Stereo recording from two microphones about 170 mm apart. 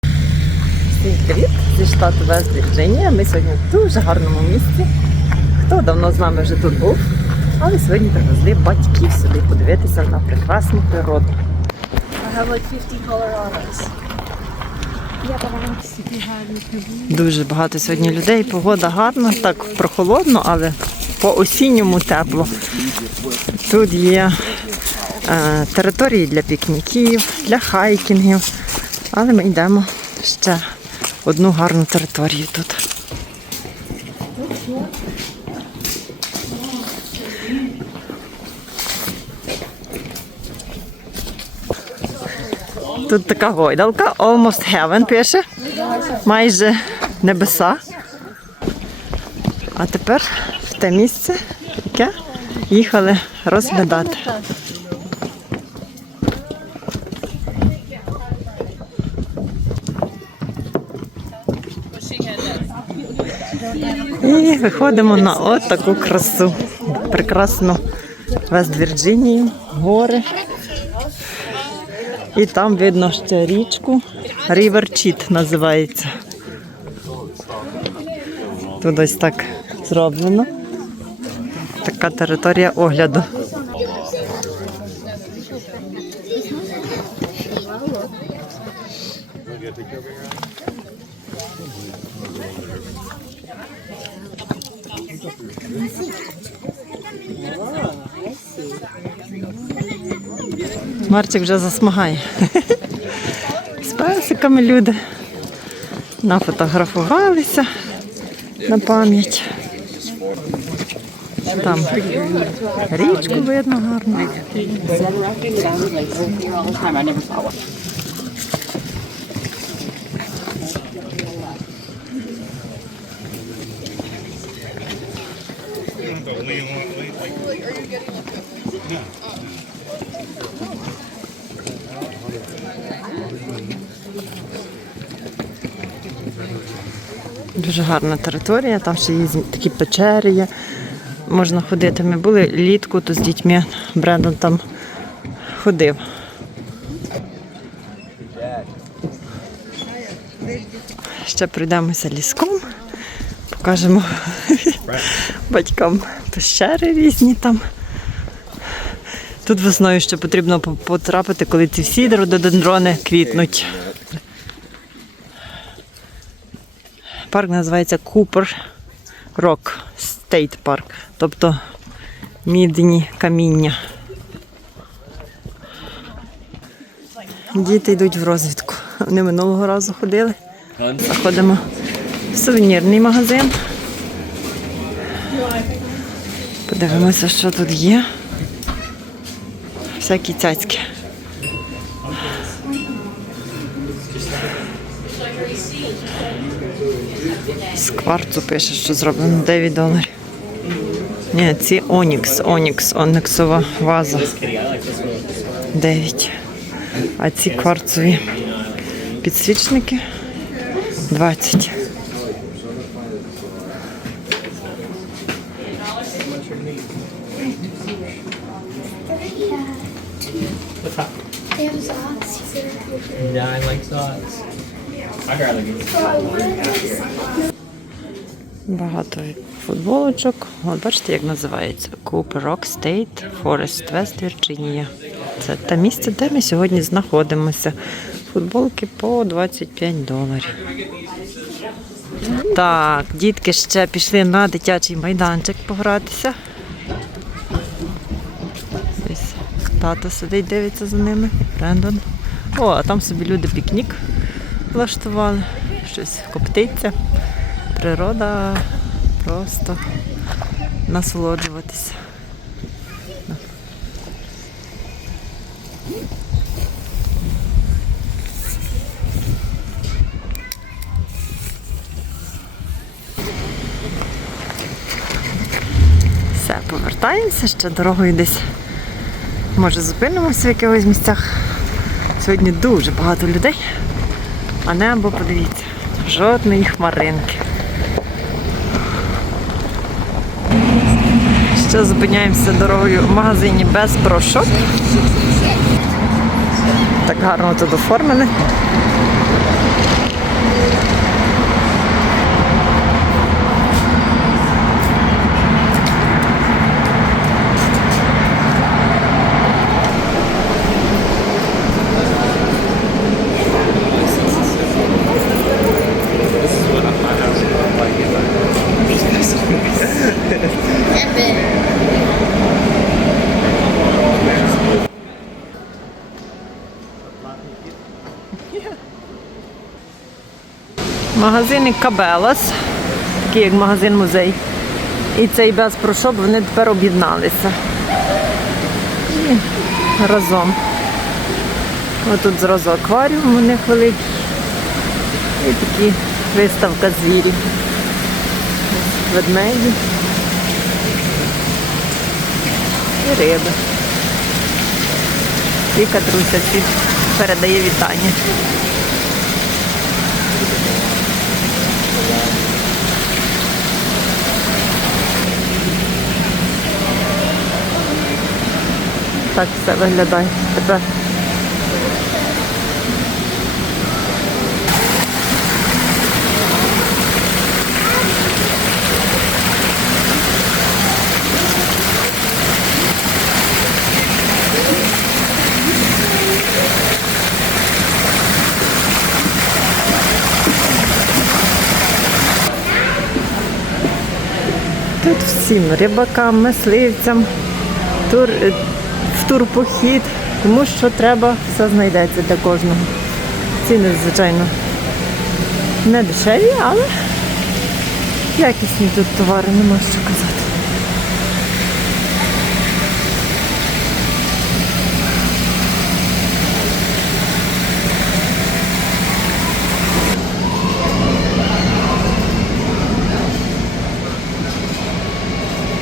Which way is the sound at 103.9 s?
Centre (ahead or behind).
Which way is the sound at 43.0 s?
10° right (ahead or behind).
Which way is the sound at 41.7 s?
5° right (ahead or behind).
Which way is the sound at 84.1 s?
60° left (ahead or behind).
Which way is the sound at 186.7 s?
10° right (ahead or behind).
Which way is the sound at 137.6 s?
5° right (ahead or behind).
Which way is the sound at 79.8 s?
35° right (ahead or behind).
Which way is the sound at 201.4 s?
Centre (ahead or behind).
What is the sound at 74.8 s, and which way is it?
Speech, 5° right (ahead or behind).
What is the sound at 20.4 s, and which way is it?
Speech, 10° right (ahead or behind).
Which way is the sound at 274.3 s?
10° right (ahead or behind).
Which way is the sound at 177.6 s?
15° right (ahead or behind).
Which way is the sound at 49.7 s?
10° right (ahead or behind).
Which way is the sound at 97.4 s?
90° right.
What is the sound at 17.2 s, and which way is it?
Speech, 5° left (ahead or behind).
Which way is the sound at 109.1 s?
10° right (ahead or behind).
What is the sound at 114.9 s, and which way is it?
Speech, 40° right (ahead or behind).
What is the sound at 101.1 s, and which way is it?
Speech, 5° left (ahead or behind).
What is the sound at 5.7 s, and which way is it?
Speech, 5° right (ahead or behind).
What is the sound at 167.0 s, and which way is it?
Speech, centre (ahead or behind).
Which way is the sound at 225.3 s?
55° left (ahead or behind).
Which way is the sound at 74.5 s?
20° right (ahead or behind).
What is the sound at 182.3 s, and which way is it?
Speech, 10° right (ahead or behind).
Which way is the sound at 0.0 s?
90° right.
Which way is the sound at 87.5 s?
75° left (ahead or behind).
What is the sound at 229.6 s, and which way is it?
Speech, 20° right (ahead or behind).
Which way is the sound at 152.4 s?
15° right (ahead or behind).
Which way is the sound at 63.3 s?
15° right (ahead or behind).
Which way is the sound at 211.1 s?
5° right (ahead or behind).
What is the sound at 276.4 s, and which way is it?
Speech, 5° right (ahead or behind).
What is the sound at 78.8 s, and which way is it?
Speech, 10° right (ahead or behind).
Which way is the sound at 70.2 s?
40° right (ahead or behind).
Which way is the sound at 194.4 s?
10° right (ahead or behind).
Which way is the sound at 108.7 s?
20° right (ahead or behind).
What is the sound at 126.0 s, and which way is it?
Bird, 85° right.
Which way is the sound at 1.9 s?
5° right (ahead or behind).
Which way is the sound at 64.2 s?
15° right (ahead or behind).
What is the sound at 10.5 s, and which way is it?
Speech, 5° right (ahead or behind).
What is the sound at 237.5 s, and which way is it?
Speech, 10° right (ahead or behind).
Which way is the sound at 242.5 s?
Centre (ahead or behind).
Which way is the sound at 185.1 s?
10° right (ahead or behind).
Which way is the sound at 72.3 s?
20° right (ahead or behind).